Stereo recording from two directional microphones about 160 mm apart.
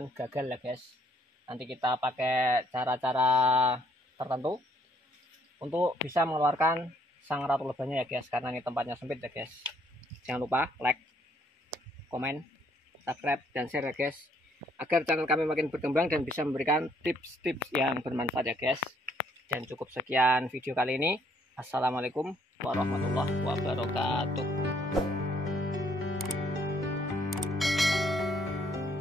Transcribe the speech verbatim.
gagal ya guys. Nanti kita pakai cara-cara tertentu untuk bisa mengeluarkan sang ratu lebahnya ya guys, karena ini tempatnya sempit ya guys. Jangan lupa like, komen, subscribe, dan share ya guys, agar channel kami makin berkembang dan bisa memberikan tips-tips yang bermanfaat ya guys. Dan cukup sekian video kali ini. Assalamualaikum warahmatullahi wabarakatuh.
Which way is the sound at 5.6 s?
15° right (ahead or behind).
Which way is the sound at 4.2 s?
20° right (ahead or behind).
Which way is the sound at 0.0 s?
20° right (ahead or behind).